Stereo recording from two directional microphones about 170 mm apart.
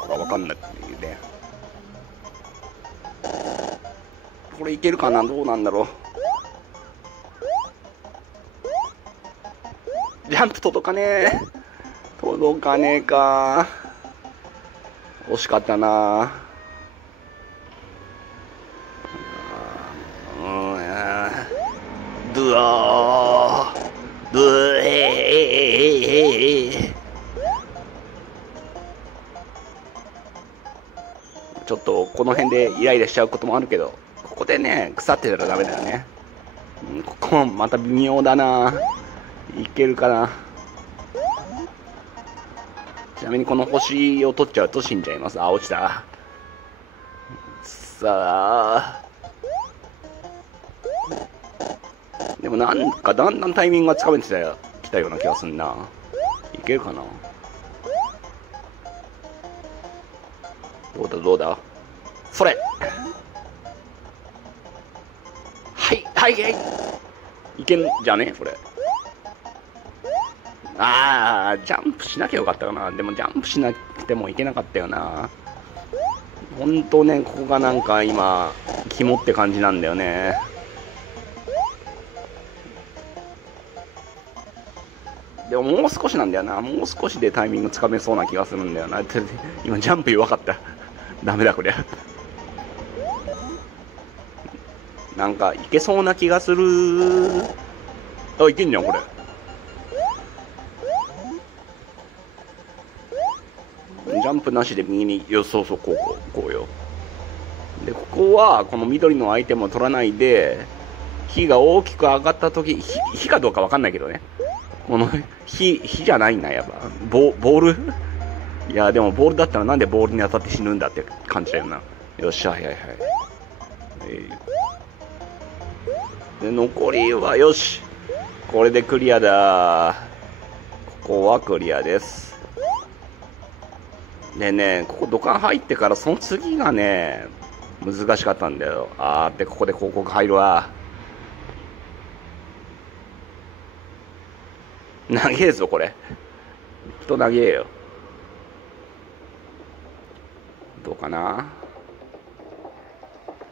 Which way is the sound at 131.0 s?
15° right (ahead or behind).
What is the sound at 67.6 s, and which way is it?
Speech, 10° right (ahead or behind).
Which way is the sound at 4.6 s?
15° right (ahead or behind).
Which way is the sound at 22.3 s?
20° right (ahead or behind).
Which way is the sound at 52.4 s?
20° right (ahead or behind).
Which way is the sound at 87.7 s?
20° right (ahead or behind).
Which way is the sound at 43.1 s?
20° right (ahead or behind).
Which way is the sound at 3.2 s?
15° left (ahead or behind).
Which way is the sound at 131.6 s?
15° right (ahead or behind).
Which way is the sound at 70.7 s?
15° right (ahead or behind).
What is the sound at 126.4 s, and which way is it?
Speech, 15° right (ahead or behind).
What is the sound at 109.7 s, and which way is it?
Speech, 15° right (ahead or behind).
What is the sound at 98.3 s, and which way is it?
Speech, 15° right (ahead or behind).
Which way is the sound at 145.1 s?
15° right (ahead or behind).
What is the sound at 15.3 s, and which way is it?
Speech, 20° right (ahead or behind).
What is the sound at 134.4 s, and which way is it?
Speech, 15° right (ahead or behind).